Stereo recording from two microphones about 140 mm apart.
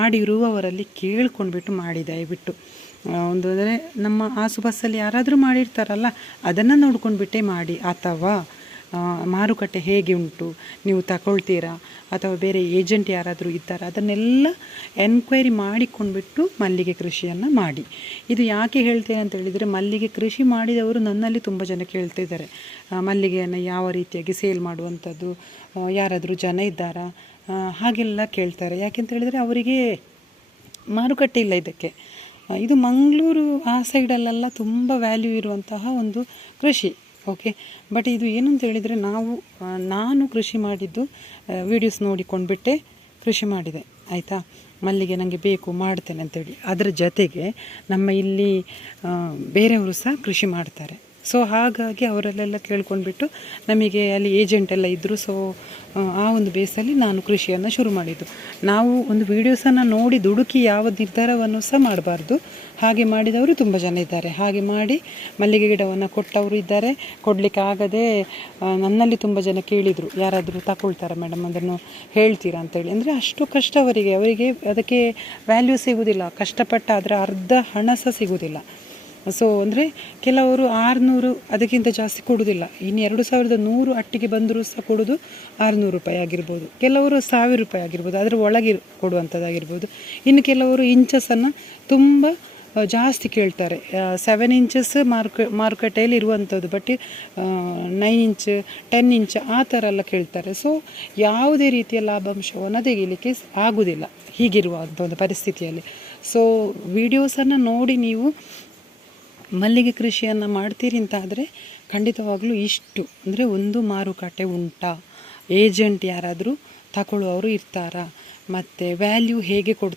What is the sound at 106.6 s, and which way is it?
Speech, 55° left (ahead or behind).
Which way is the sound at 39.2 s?
20° left (ahead or behind).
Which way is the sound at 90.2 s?
75° left (ahead or behind).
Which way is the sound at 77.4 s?
60° left (ahead or behind).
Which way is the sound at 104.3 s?
45° left (ahead or behind).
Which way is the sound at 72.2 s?
55° left (ahead or behind).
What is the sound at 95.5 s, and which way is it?
Speech, 30° left (ahead or behind).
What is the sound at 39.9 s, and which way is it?
Speech, 40° left (ahead or behind).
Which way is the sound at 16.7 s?
40° left (ahead or behind).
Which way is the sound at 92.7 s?
90° left.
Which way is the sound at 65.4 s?
55° left (ahead or behind).